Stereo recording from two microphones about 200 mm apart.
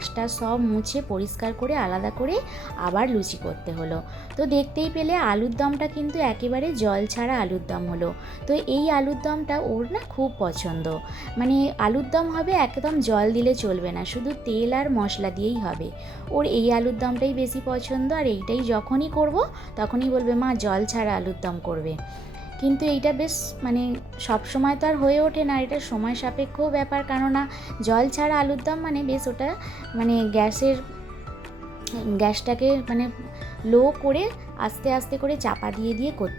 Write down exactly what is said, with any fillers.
Extra সব মুছে পরিষ্কার করে আলাদা করে আবার লুচি করতে হলো। তো দেখতেই পেলে আলুর দমটা কিন্তু একেবারে জল ছাড়া আলুর দম হলো। তো এই আলুর দমটা ওর না খুব পছন্দ, মানে আলুর দম হবে একদম জল দিলে চলবে না, শুধু তেল আর মশলা দিয়েই হবে। ওর এই আলুর দমটাই বেশি পছন্দ, আর এইটাই যখনই করব তখনই বলবে মা জল ছাড়া আলুর দম করবে। কিন্তু এইটা বেশ মানে সব সময় তো আর হয়ে ওঠে না, এটা সময় সাপেক্ষও ব্যাপার, কেননা জল ছাড়া আলুর দম মানে বেশ ওটা মানে গ্যাসের গ্যাসটাকে মানে লো করে আস্তে আস্তে করে চাপা দিয়ে দিয়ে করতে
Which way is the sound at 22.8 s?
5° right (ahead or behind).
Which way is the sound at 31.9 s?
5° right (ahead or behind).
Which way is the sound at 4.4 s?
5° right (ahead or behind).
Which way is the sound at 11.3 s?
5° right (ahead or behind).